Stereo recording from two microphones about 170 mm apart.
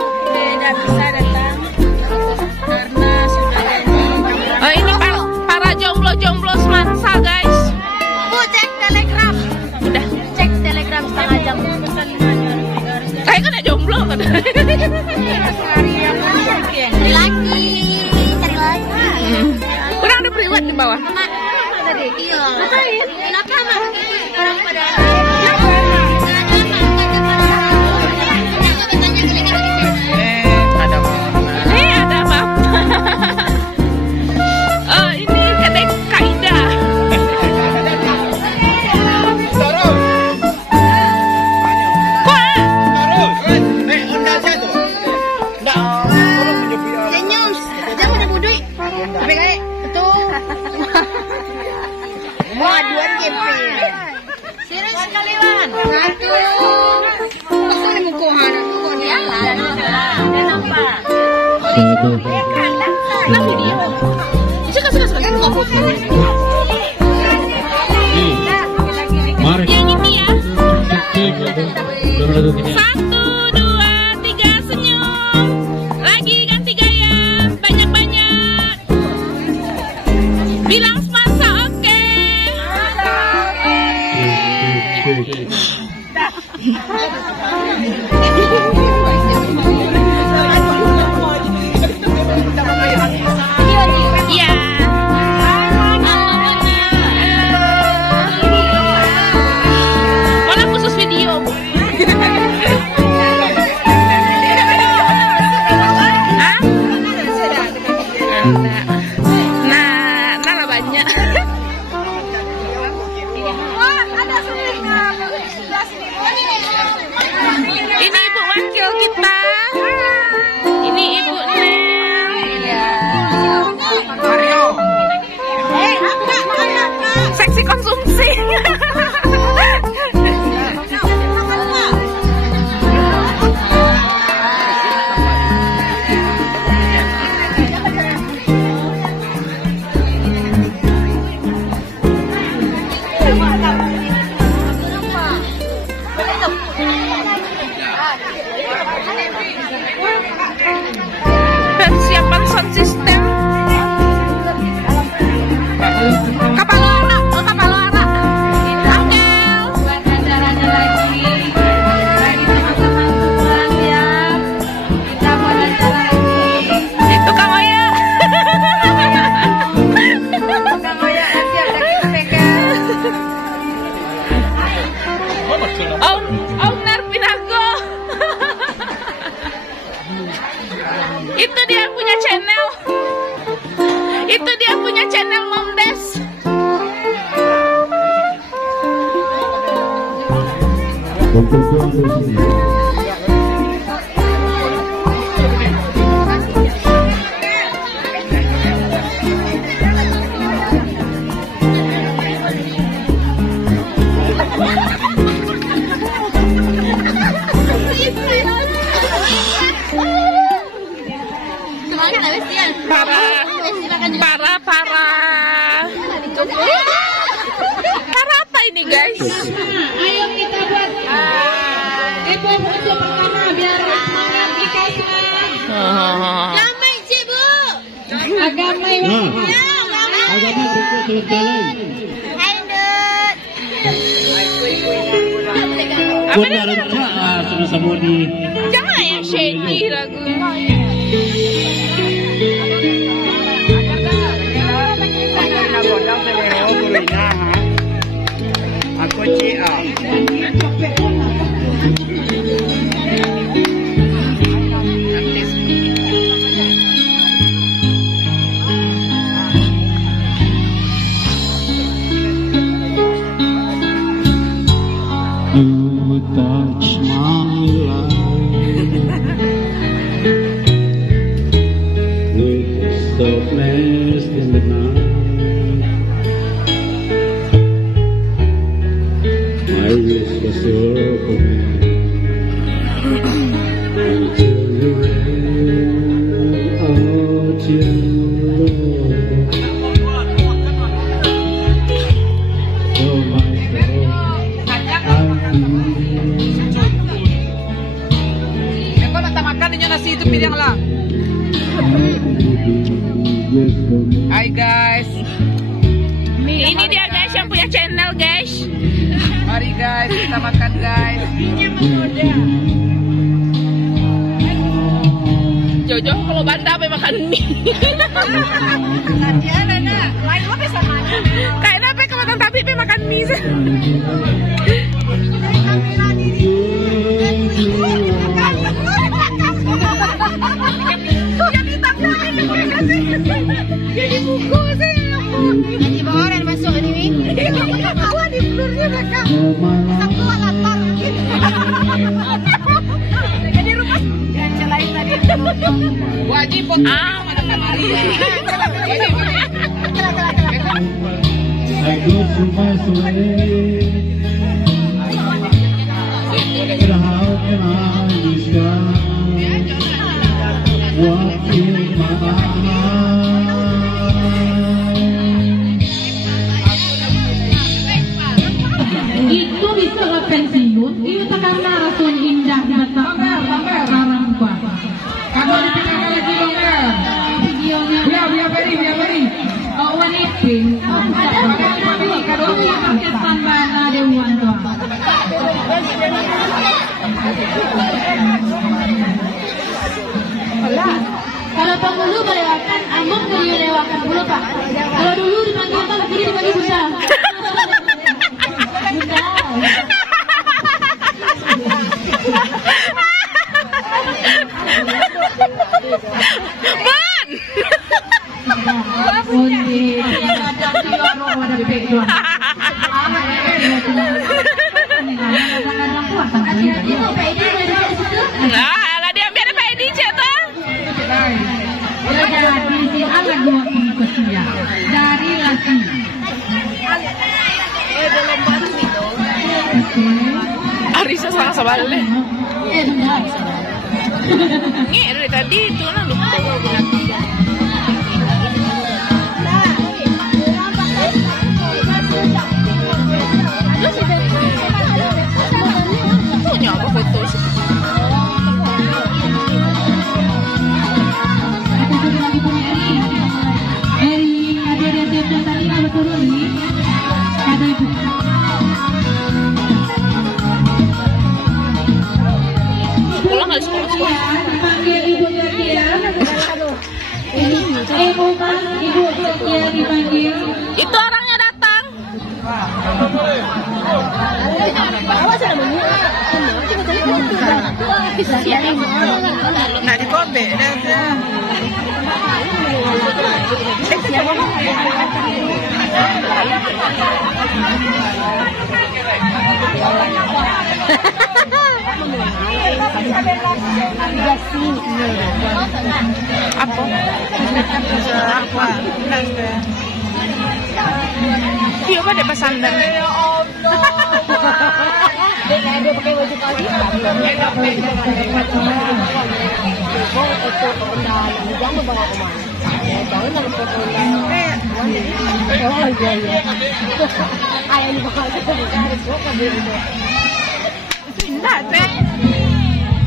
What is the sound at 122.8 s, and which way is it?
Music, 10° left (ahead or behind).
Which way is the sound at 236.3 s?
Centre (ahead or behind).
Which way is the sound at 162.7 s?
Centre (ahead or behind).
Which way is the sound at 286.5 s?
65° right (ahead or behind).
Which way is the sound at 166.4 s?
Centre (ahead or behind).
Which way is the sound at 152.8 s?
20° right (ahead or behind).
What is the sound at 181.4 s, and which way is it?
Music, centre (ahead or behind).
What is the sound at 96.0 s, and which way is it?
Music, 25° left (ahead or behind).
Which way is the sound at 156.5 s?
15° right (ahead or behind).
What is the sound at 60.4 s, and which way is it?
Music, 15° right (ahead or behind).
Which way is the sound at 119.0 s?
15° right (ahead or behind).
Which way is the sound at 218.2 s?
25° right (ahead or behind).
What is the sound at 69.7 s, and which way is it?
Music, 30° right (ahead or behind).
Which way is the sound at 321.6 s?
15° left (ahead or behind).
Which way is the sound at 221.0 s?
10° right (ahead or behind).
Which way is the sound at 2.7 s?
80° right.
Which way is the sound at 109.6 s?
15° right (ahead or behind).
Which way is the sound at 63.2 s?
20° right (ahead or behind).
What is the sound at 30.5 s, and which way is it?
Music, centre (ahead or behind).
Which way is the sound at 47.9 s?
90° right.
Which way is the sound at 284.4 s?
65° right (ahead or behind).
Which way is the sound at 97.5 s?
15° right (ahead or behind).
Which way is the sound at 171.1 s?
15° right (ahead or behind).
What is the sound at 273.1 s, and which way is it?
Music, 65° right (ahead or behind).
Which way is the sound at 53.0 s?
90° right.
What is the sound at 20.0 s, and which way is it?
Music, 10° left (ahead or behind).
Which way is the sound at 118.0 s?
10° right (ahead or behind).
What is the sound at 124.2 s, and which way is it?
Music, 5° right (ahead or behind).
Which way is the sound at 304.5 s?
50° left (ahead or behind).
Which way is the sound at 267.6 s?
40° right (ahead or behind).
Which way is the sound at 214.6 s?
25° right (ahead or behind).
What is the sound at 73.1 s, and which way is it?
Music, 35° right (ahead or behind).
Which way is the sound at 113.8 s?
15° right (ahead or behind).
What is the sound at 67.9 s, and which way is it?
Music, centre (ahead or behind).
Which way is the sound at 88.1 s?
Centre (ahead or behind).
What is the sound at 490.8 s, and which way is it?
Speech, 65° left (ahead or behind).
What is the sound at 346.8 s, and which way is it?
Speech, centre (ahead or behind).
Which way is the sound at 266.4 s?
10° right (ahead or behind).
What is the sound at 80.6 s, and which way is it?
Music, 35° right (ahead or behind).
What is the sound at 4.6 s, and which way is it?
Music, 5° right (ahead or behind).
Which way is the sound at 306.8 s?
10° right (ahead or behind).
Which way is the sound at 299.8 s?
15° left (ahead or behind).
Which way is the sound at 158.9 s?
25° right (ahead or behind).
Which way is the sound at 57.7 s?
65° right (ahead or behind).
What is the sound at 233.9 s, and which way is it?
Music, 75° right (ahead or behind).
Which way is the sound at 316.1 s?
30° right (ahead or behind).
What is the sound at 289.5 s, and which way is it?
Music, 75° right (ahead or behind).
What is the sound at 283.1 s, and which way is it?
Music, 15° left (ahead or behind).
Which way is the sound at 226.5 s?
65° left (ahead or behind).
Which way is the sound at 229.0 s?
45° right (ahead or behind).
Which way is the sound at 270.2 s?
70° right (ahead or behind).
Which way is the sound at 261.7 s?
70° left (ahead or behind).